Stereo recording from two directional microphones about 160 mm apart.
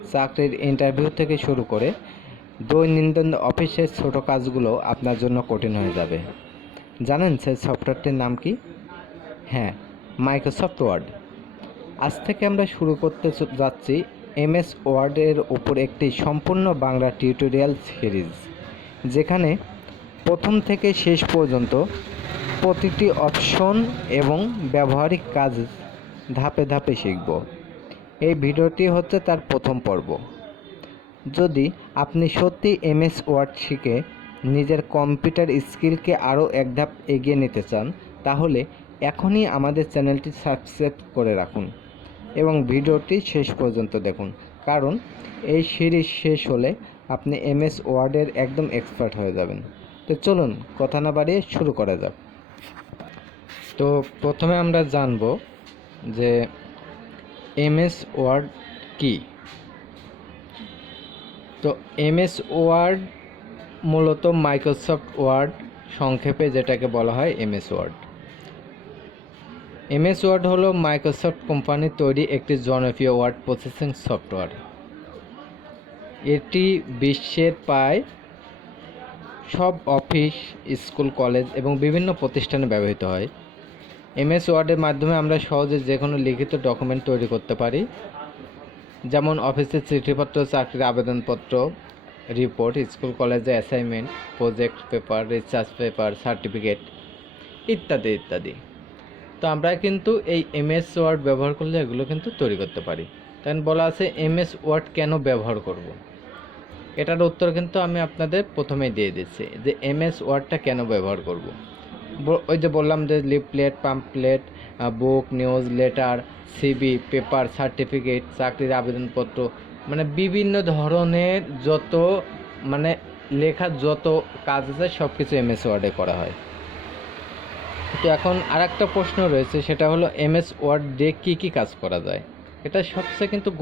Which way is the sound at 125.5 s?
65° left (ahead or behind).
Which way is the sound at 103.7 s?
45° left (ahead or behind).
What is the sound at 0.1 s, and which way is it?
Speech, 60° left (ahead or behind).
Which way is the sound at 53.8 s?
60° left (ahead or behind).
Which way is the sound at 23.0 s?
65° left (ahead or behind).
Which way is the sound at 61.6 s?
60° left (ahead or behind).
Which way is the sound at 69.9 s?
60° left (ahead or behind).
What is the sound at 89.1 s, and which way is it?
Speech, 45° left (ahead or behind).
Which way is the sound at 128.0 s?
60° left (ahead or behind).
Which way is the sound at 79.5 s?
60° left (ahead or behind).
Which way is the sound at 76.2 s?
55° left (ahead or behind).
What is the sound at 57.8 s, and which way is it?
Speech, 65° left (ahead or behind).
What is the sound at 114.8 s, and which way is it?
Speech, 30° left (ahead or behind).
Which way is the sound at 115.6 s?
55° left (ahead or behind).